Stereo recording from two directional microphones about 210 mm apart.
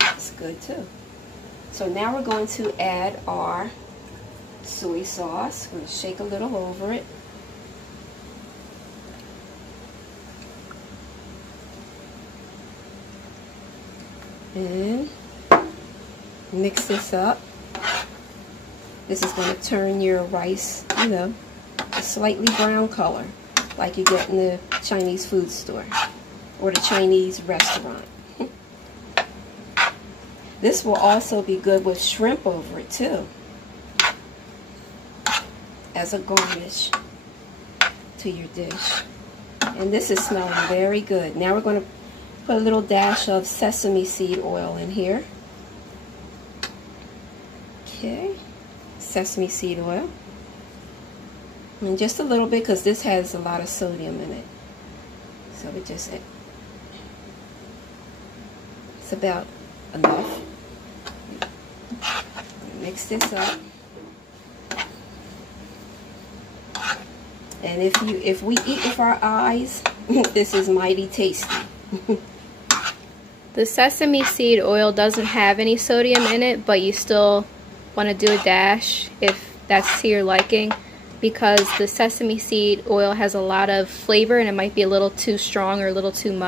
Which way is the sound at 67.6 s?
35° left (ahead or behind).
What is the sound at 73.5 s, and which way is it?
Speech, 10° right (ahead or behind).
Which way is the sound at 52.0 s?
40° left (ahead or behind).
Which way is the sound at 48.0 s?
40° left (ahead or behind).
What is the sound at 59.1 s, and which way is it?
Speech, 35° left (ahead or behind).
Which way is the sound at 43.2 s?
35° left (ahead or behind).